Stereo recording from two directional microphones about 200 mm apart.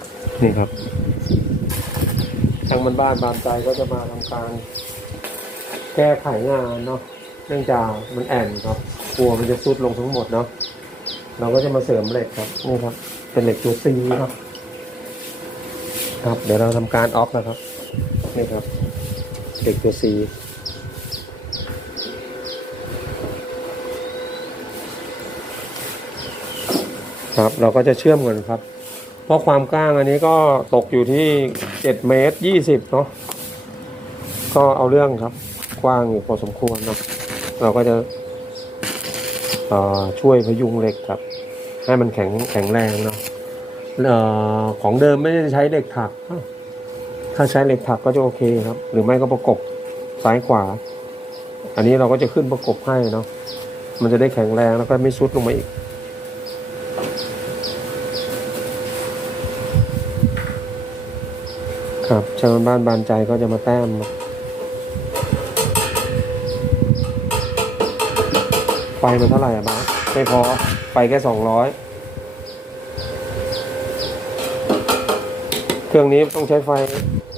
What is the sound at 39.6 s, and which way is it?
Speech, 5° left (ahead or behind).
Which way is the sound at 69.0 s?
5° left (ahead or behind).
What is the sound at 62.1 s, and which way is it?
Speech, centre (ahead or behind).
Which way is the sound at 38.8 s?
5° right (ahead or behind).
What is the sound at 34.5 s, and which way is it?
Speech, 5° left (ahead or behind).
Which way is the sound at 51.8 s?
5° left (ahead or behind).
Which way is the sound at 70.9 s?
10° left (ahead or behind).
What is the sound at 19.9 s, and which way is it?
Speech, 40° left (ahead or behind).